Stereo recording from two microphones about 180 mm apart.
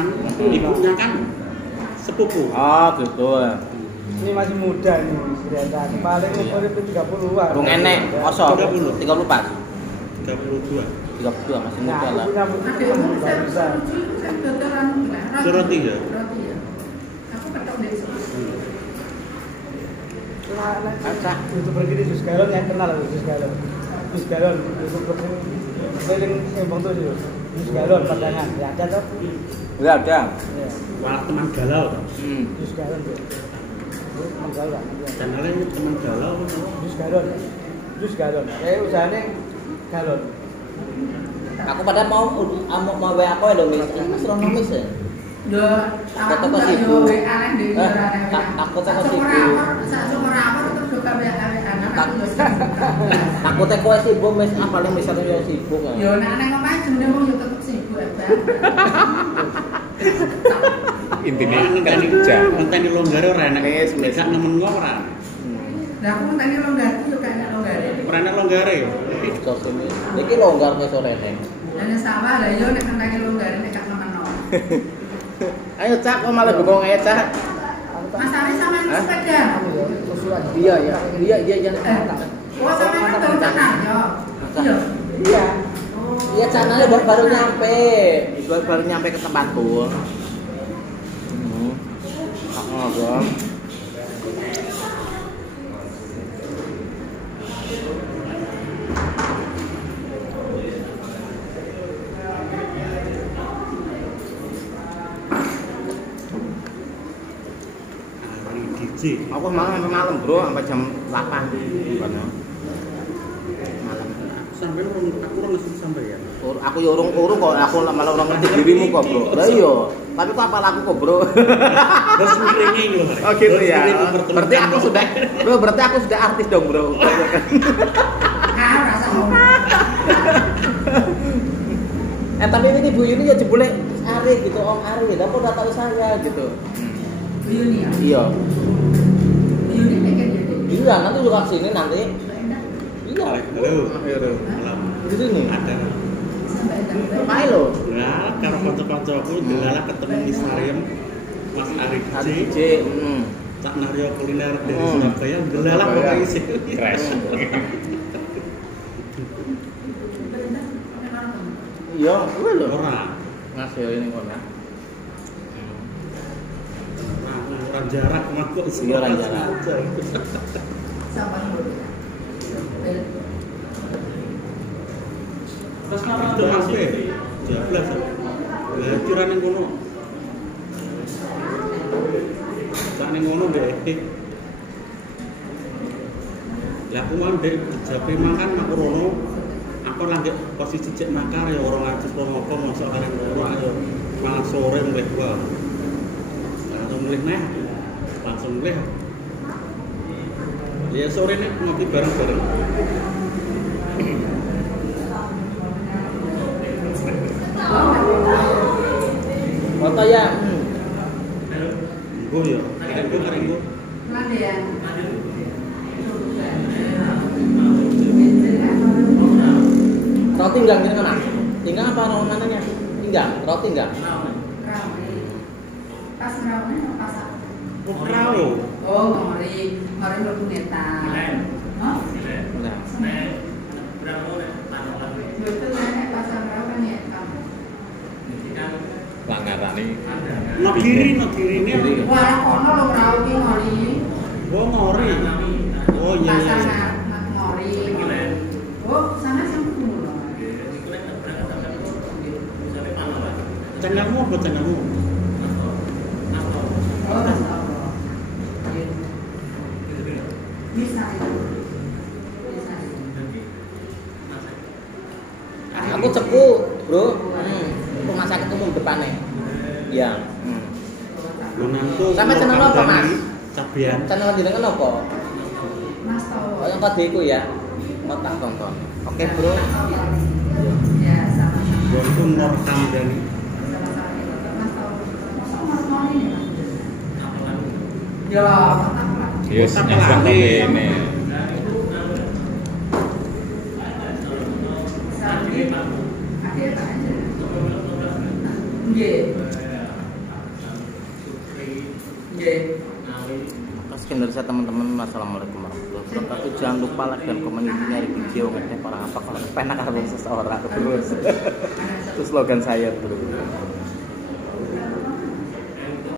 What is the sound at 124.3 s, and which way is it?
A man's voice, 55° right (ahead or behind).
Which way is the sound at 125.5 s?
10° left (ahead or behind).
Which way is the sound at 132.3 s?
25° left (ahead or behind).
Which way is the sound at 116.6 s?
15° left (ahead or behind).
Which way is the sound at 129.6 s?
55° right (ahead or behind).